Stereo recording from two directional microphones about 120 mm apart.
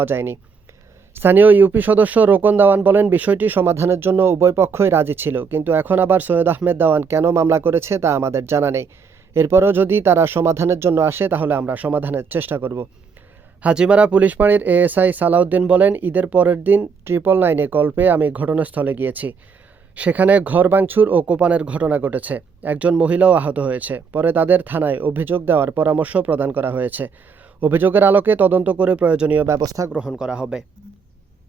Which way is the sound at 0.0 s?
20° right (ahead or behind).